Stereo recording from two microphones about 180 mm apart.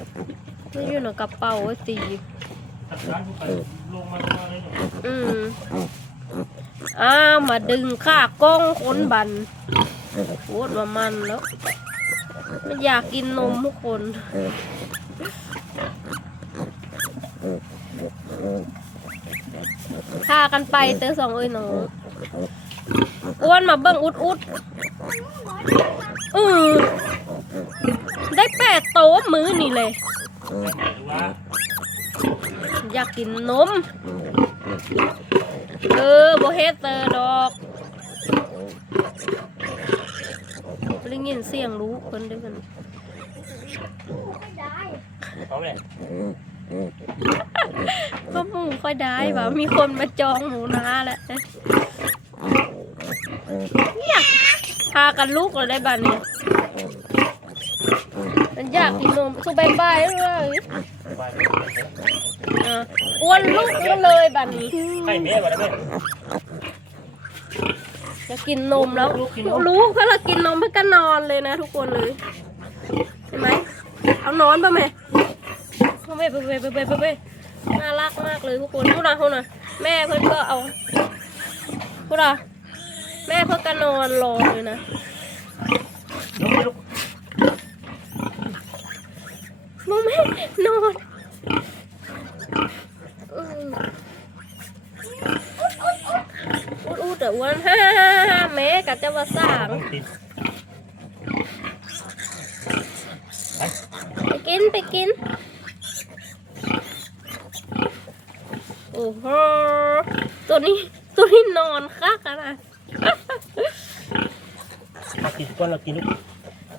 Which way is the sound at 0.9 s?
10° left (ahead or behind).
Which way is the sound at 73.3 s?
15° right (ahead or behind).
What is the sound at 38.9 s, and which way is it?
Roaring cats, 65° right (ahead or behind).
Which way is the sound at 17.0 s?
10° left (ahead or behind).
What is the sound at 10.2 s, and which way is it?
Speech, 5° left (ahead or behind).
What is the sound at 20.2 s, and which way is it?
Speech, 5° left (ahead or behind).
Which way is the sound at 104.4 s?
10° right (ahead or behind).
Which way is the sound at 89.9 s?
10° right (ahead or behind).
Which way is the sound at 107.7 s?
70° left (ahead or behind).